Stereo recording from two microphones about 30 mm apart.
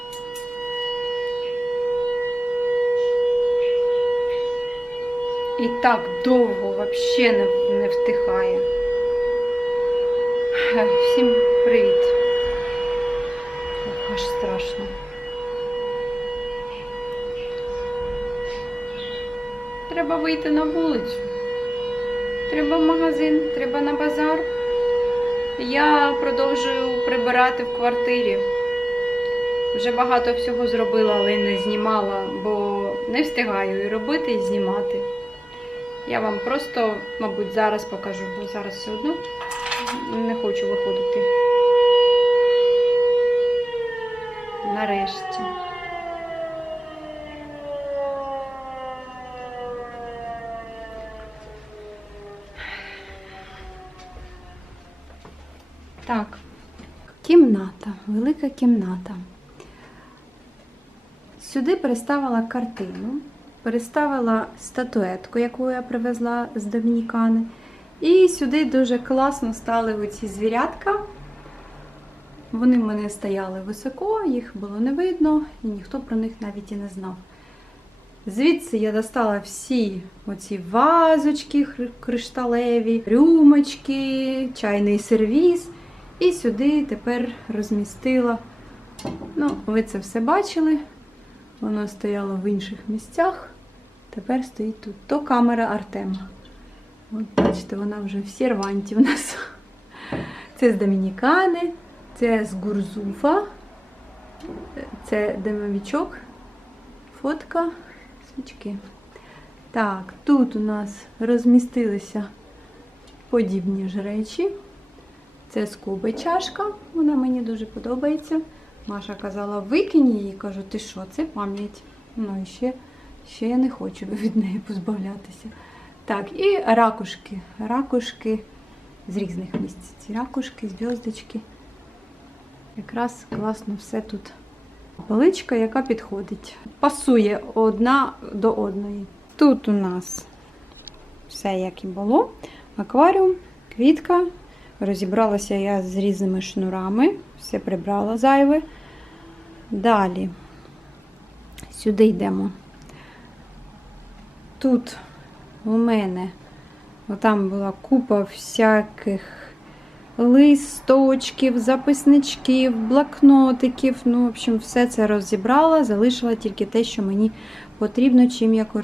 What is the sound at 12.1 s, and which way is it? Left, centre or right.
Siren, left.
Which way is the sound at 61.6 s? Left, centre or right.
Centre.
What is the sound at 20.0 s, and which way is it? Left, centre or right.
Speech, centre.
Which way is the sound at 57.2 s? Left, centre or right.
Centre.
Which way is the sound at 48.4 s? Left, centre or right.
Centre.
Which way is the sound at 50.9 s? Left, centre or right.
Centre.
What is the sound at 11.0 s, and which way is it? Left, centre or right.
Speech, centre.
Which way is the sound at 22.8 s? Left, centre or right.
Centre.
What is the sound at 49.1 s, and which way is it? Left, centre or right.
Siren, right.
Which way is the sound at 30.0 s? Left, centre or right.
Centre.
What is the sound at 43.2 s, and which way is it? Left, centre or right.
Civil defense siren, right.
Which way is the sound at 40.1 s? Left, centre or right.
Centre.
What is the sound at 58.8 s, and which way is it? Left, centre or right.
Speech, centre.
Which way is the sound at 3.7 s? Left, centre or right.
Centre.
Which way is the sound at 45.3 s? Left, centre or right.
Centre.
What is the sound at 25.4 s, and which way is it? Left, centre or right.
Speech, centre.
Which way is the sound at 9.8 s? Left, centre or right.
Centre.